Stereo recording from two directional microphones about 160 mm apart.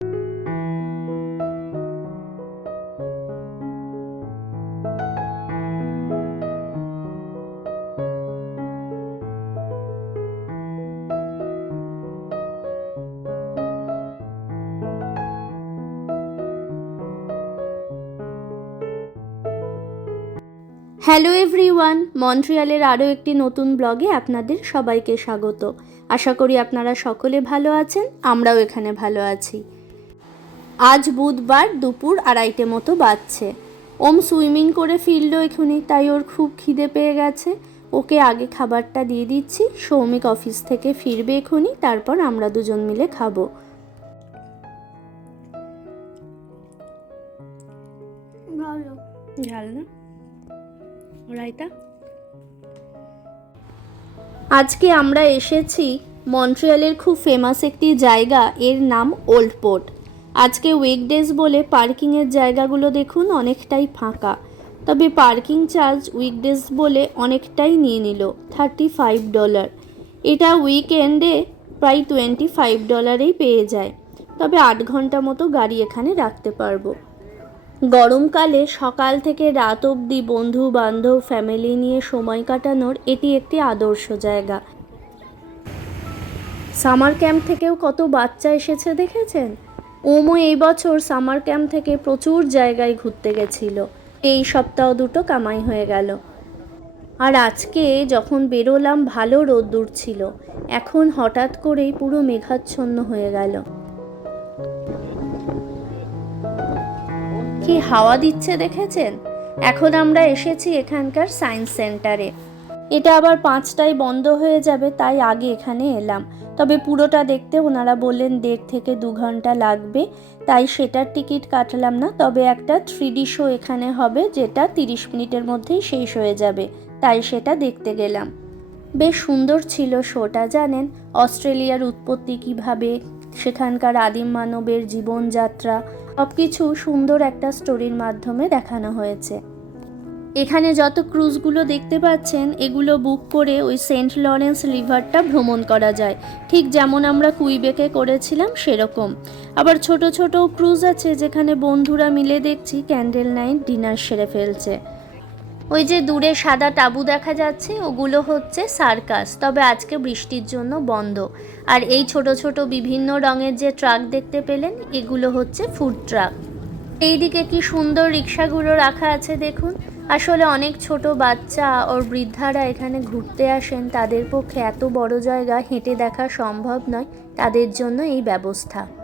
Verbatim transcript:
Hello everyone, মন্ট্রিয়ালের আরও একটি নতুন ব্লগে আপনাদের সবাইকে স্বাগত। আশা করি আপনারা সকলে ভালো আছেন, আমরাও এখানে ভালো আছি। আজ বুধবার দুপুর আড়াইটে মতো বাজছে। ওম সুইমিং করে ফিরল এখুনি, তাই ওর খুব খিদে পেয়ে গেছে। ওকে আগে খাবারটা দিয়ে দিচ্ছি। সৌমিক অফিস থেকে ফিরবে এখুনি, তারপর আমরা দুজন মিলে খাবো। ভালো ঝাল না রায়তা। আজকে আমরা এসেছি মন্ট্রিয়ালের খুব ফেমাস একটি জায়গা, এর নাম ওল্ড পোর্ট। আজকে উইকডেজ বলে পার্কিংয়ের জায়গাগুলো দেখুন অনেকটাই ফাঁকা, তবে পার্কিং চার্জ উইকডেজ বলে অনেকটাই নিয়ে নিল, থার্টি ফাইভ ডলার। এটা উইকেন্ডে প্রায় টোয়েন্টি ফাইভ ডলারেই পেয়ে যায়, তবে আট ঘন্টা মতো গাড়ি এখানে রাখতে পারবো। গরমকালে সকাল থেকে রাত অবধি বন্ধু বান্ধব ফ্যামিলি নিয়ে সময় কাটানোর এটি একটি আদর্শ জায়গা। সামার ক্যাম্প থেকেও কত বাচ্চা এসেছে দেখেছেন। ওমও এই বছর সামার ক্যাম্প থেকে প্রচুর জায়গায় ঘুরতে গেছিল। এই সপ্তাহ দুটো কামাই হয়ে গেল। আর আজকে যখন বেরোলাম ভালো রোদ্দুর ছিল, এখন হঠাৎ করেই পুরো মেঘাচ্ছন্ন হয়ে গেল। কি হাওয়া দিচ্ছে দেখেছেন। এখন আমরা এসেছি এখানকার সায়েন্স সেন্টারে। এটা আবার পাঁচটায় বন্ধ হয়ে যাবে, তাই আগে এখানে এলাম। তবে পুরোটা দেখতে ওনারা বললেন দেড় থেকে দু ঘন্টা লাগবে, তাই সেটার টিকিট কাটলাম না। তবে একটা থ্রি ডি শো এখানে হবে, যেটা তিরিশ মিনিটের মধ্যেই শেষ হয়ে যাবে, তাই সেটা দেখতে গেলাম। বেশ সুন্দর ছিল শোটা। জানেন অস্ট্রেলিয়ার উৎপত্তি কিভাবে, সেখানকার আদিম মানবের জীবনযাত্রা, সব কিছু সুন্দর একটা স্টোরির মাধ্যমে দেখানো হয়েছে। এখানে যত ক্রুজগুলো দেখতে পাচ্ছেন, এগুলো বুক করে ওই সেন্ট লরেন্স রিভারটা ভ্রমণ করা যায়, ঠিক যেমন আমরা কুইবেকে করেছিলাম সেরকম। আবার ছোট ছোট ক্রুজ আছে যেখানে বন্ধুরা মিলে দেখছি ক্যান্ডেল নাইট ডিনার সেরে ফেলছে। ওই যে দূরে সাদা তাঁবু দেখা যাচ্ছে, ওগুলো হচ্ছে সার্কাস, তবে আজকে বৃষ্টির জন্য বন্ধ। আর এই ছোট ছোট বিভিন্ন রঙের যে ট্রাক দেখতে পেলেন, এগুলো হচ্ছে ফুড ট্রাক। এইদিকে কি সুন্দর রিক্সাগুলো রাখা আছে দেখুন। আসলে অনেক ছোট বাচ্চা ও বৃদ্ধারা এখানে ঘুরতে আসেন, তাদের পক্ষে এত বড় জায়গা হেঁটে দেখা সম্ভব নয়, তাদের জন্য এই ব্যবস্থা।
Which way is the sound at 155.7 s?
10° right (ahead or behind).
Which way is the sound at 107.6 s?
10° right (ahead or behind).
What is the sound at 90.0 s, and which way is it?
A woman's voice, 5° right (ahead or behind).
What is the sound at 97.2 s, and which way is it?
A woman's voice, 15° right (ahead or behind).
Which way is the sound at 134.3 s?
10° right (ahead or behind).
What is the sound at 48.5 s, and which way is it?
Speech, 15° right (ahead or behind).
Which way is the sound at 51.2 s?
5° right (ahead or behind).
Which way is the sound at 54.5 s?
15° right (ahead or behind).